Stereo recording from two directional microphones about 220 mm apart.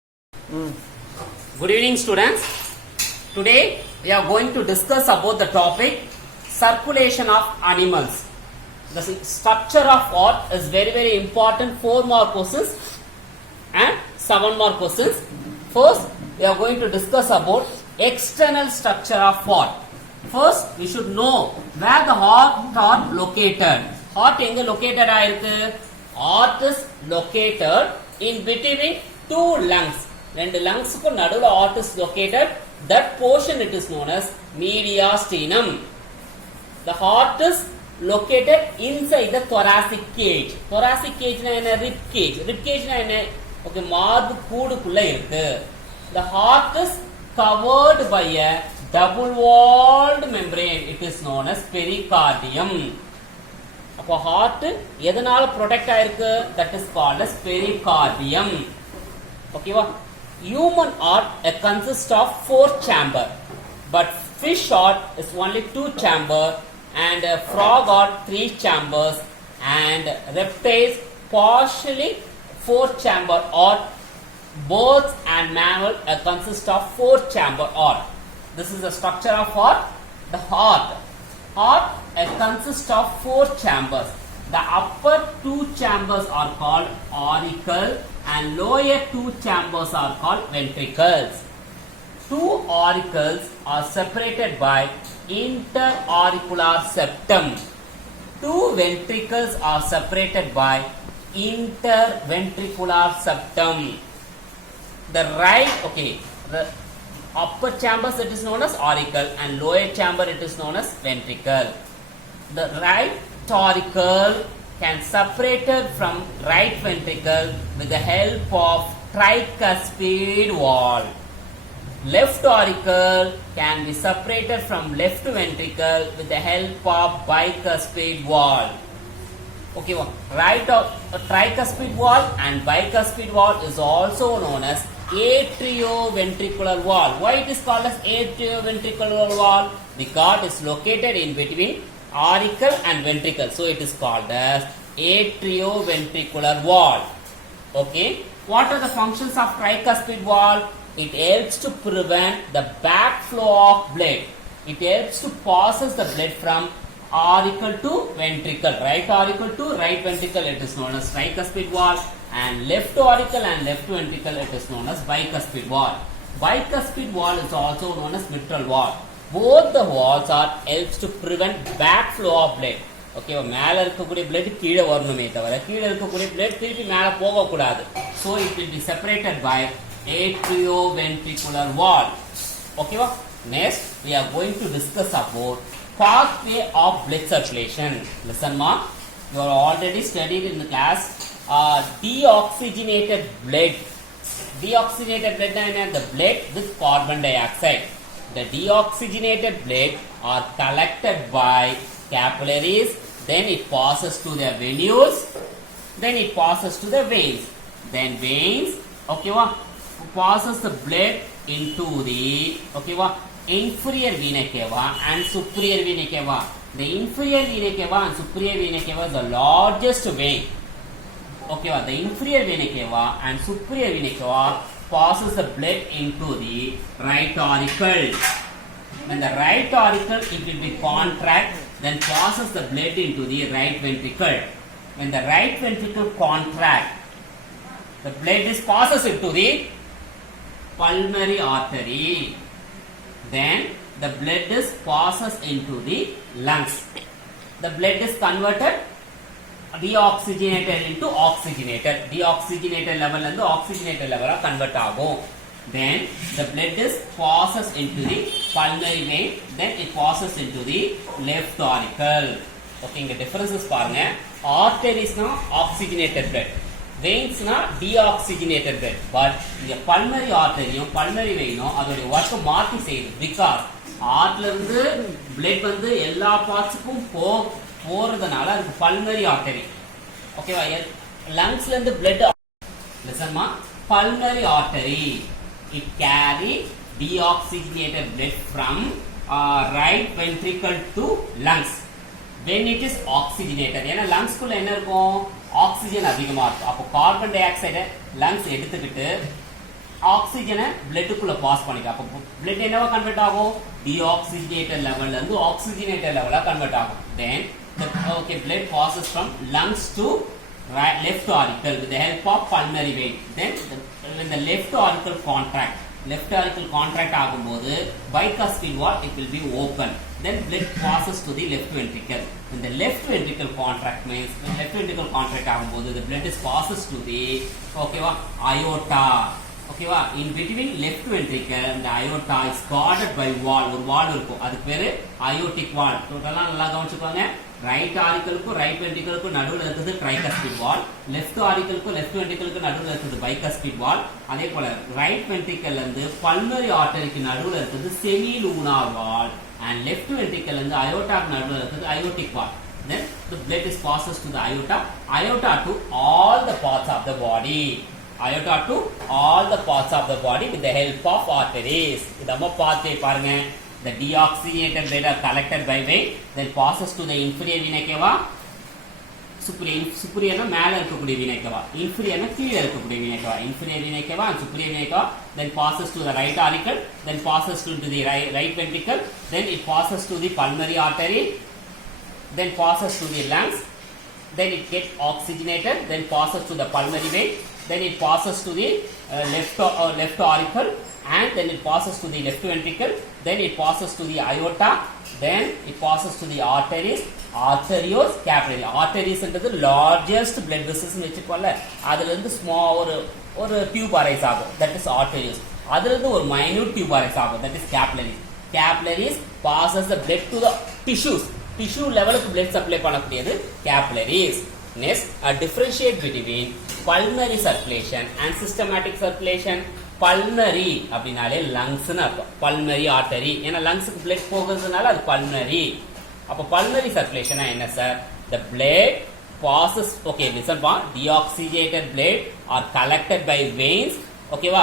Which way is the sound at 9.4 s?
15° left (ahead or behind).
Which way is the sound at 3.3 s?
10° left (ahead or behind).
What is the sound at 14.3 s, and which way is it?
Speech, 25° left (ahead or behind).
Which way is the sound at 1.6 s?
Centre (ahead or behind).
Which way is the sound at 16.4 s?
15° left (ahead or behind).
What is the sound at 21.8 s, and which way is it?
Speech, 10° left (ahead or behind).